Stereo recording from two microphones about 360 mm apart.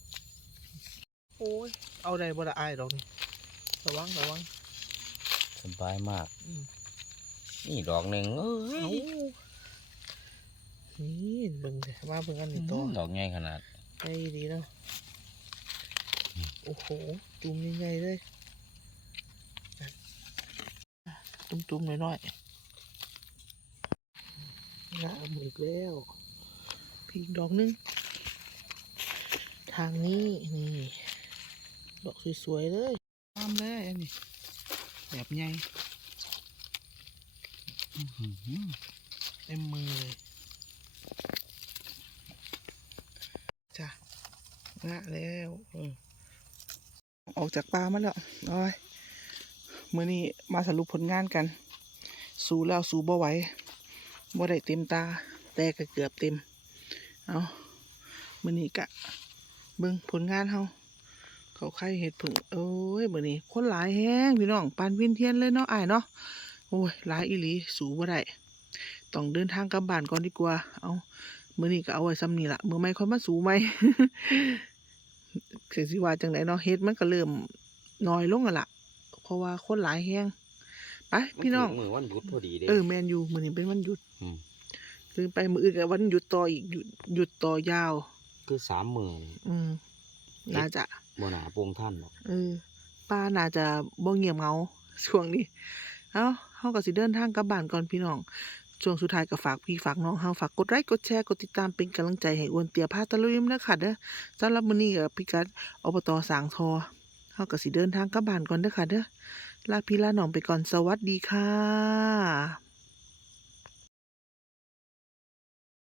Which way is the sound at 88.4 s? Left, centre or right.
Centre.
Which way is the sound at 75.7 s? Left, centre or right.
Centre.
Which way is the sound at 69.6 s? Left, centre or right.
Centre.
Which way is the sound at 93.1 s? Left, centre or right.
Centre.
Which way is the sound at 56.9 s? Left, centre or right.
Centre.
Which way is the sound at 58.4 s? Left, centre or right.
Centre.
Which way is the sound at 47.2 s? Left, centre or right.
Centre.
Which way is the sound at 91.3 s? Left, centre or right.
Centre.